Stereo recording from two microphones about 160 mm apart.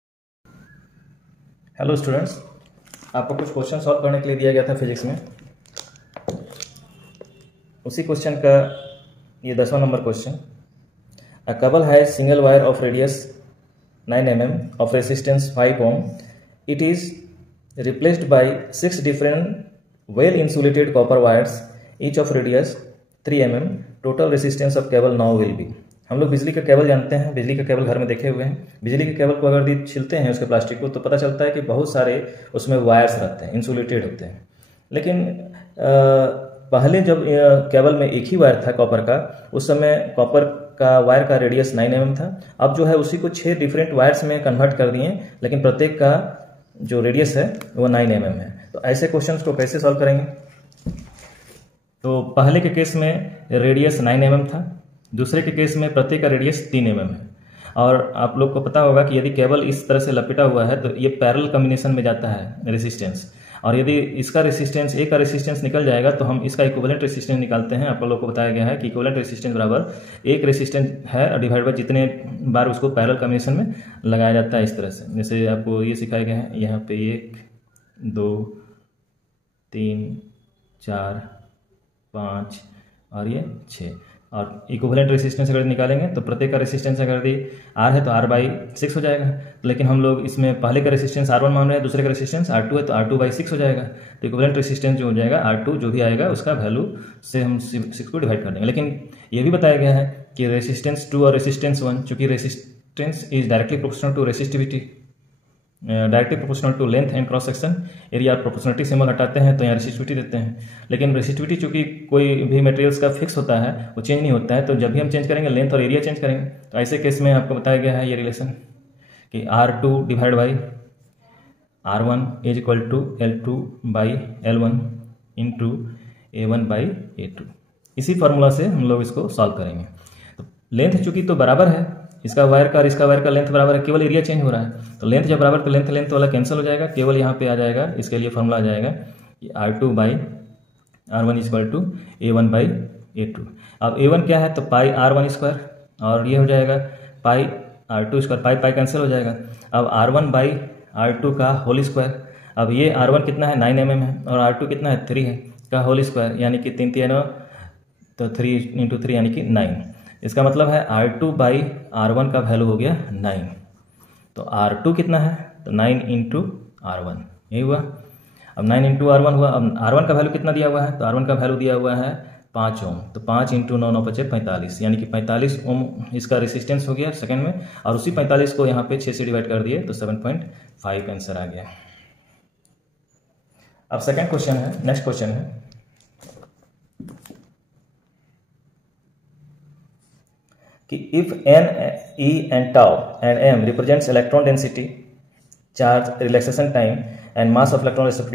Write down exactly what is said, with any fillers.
Hello students, आपको कुछ question solve करने के लिए दिया गया था फिजिक्स में। उसी क्वेश्चन का ये दसवां number question. A cable has single wire of radius nine M M of resistance five ohm. It is replaced by six different well insulated copper wires, each of radius three M M. Total resistance of cable now will be. हम लोग बिजली का cable जानते हैं, बिजली का cable घर में देखे हुए हैं। बिजली के केबल को अगर छिलते हैं उसके प्लास्टिक को, तो पता चलता है कि बहुत सारे उसमें वायर्स रहते हैं, इंसुलेटेड होते हैं। लेकिन आ, पहले जब केबल में एक ही वायर था कॉपर का, उस समय कॉपर का वायर का रेडियस नाइन एम एम था। अब जो है उसी को छः डिफरेंट वायर्स में कन्वर्ट कर दिए, लेकिन प्रत्येक का जो रेडियस है वो नाइन एम एम है। तो ऐसे क्वेश्चंस को कैसे सॉल्व करेंगे? तो पहले के केस में रेडियस नाइन एम एम था, दूसरे के केस में प्रत्येक का रेडियस तीन एम एम है। और आप लोग को पता होगा कि यदि केबल इस तरह से लपेटा हुआ है तो ये पैरेलल कॉम्बिनेशन में जाता है रेजिस्टेंस, और यदि इसका रेजिस्टेंस एक का रेजिस्टेंस निकल जाएगा तो हम इसका इक्विवेलेंट रेजिस्टेंस निकालते हैं। आप लोग को बताया गया है कि इक्विवेलेंट रेजिस्टेंस बराबर एक रेजिस्टेंस है डिवाइड बाय जितने बार उसको पैरेलल कॉम्बिनेशन में लगाया जाता है। इस तरह से जैसे आपको ये सिखाया गया है, यहाँ पे एक दो तीन चार पाँच और ये छः। और इक्विवेलेंट रेजिस्टेंस अगर निकालेंगे तो प्रत्येक का रेजिस्टेंस अगर दी आर है तो आर बाई सिक्स हो जाएगा। लेकिन हम लोग इसमें पहले का रेजिस्टेंस आर वन मान रहे हैं, दूसरे का रेजिस्टेंस आर टू है, तो आर टू बाई सिक्स हो जाएगा। तो इक्विवेलेंट रेजिस्टेंस जो हो जाएगा आर टू जो भी आएगा उसका वैल्यू से हम सिक्स को डिवाइड कर देंगे। लेकिन ये भी बताया गया है कि रेजिस्टेंस टू और रेजिस्टेंस वन, चूंकि resistance is directly proportional to resistivity, directly proportional to length and cross section area, proportionality symbol हटाते हैं तो यहाँ रेसिस्टिविटी देते हैं। लेकिन रेसिस्टिविटी चूंकि कोई भी मटेरियल्स का फिक्स होता है, वो चेंज नहीं होता है, तो जब भी हम चेंज करेंगे लेंथ और एरिया चेंज करेंगे। तो ऐसे केस में आपको बताया गया है ये रिलेशन कि are to divide by are one is equal to L two by L one into A one by A to. इसी फार्मूला से हम लोग इसको सॉल्व करेंगे। तो लेंथ चूंकि तो बराबर है, इसका वायर का और इसका वायर का लेंथ बराबर है, केवल एरिया चेंज हो रहा है। तो लेंथ जब बराबर तो लेंथ लेंथ वाला कैंसिल हो जाएगा, केवल यहाँ पे आ जाएगा, इसके लिए फॉर्मूला आ जाएगा कि are two by are one equal to A one by A to. अब ए वन क्या है तो पाई आर वन स्क्वायर, और ये हो जाएगा पाई are to square, pi pi cancel हो जाएगा। अब are one by are to का होल स्क्वायर, अब ये आर वन कितना है नाइन एम एम है और आर टू कितना है थ्री है का होल स्क्वायर, यानी कि तीन तीन तो थ्री इंटू थ्री यानी कि नाइन। इसका मतलब है are two by are one का वैल्यू हो गया नाइन। तो आर टू कितना है तो नाइन इंटू आर वन, यही हुआ। अब नाइन इंटू आर वन हुआ। अब आर वन का वैल्यू कितना दिया हुआ है तो आर वन का वैल्यू दिया हुआ है पाँच ओम, तो पाँच इंटू नौ नौ पचे पैंतालीस, यानी कि पैंतालीस ओम इसका रेसिस्टेंस हो गया सेकंड में, और उसी पैंतालीस को यहाँ पे छः से डिवाइड कर दिए तो सेवन पॉइंट फाइव आंसर आ गया। अब सेकेंड क्वेश्चन है, नेक्स्ट क्वेश्चन है। कि if n, e and tau and m represents electron density, charge, relaxation time and mass of electron respectively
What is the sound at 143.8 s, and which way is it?
A man's voice, 45° left (ahead or behind).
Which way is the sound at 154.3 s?
45° left (ahead or behind).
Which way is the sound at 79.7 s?
45° left (ahead or behind).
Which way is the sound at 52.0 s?
35° left (ahead or behind).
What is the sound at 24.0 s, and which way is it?
A man's voice, 20° left (ahead or behind).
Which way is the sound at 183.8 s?
25° left (ahead or behind).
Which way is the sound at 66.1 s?
40° left (ahead or behind).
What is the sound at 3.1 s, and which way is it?
Speech, 30° left (ahead or behind).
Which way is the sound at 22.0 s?
25° left (ahead or behind).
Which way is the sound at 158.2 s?
45° left (ahead or behind).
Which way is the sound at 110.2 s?
40° left (ahead or behind).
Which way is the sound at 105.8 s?
45° left (ahead or behind).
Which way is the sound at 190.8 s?
20° left (ahead or behind).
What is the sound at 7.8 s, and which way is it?
Speech, 20° left (ahead or behind).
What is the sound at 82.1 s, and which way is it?
A man's voice, 45° left (ahead or behind).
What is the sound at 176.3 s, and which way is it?
Speech, 40° left (ahead or behind).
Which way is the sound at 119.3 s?
40° left (ahead or behind).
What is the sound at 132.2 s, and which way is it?
A man's voice, 40° left (ahead or behind).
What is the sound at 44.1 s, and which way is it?
Speech, 25° left (ahead or behind).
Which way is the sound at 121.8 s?
45° left (ahead or behind).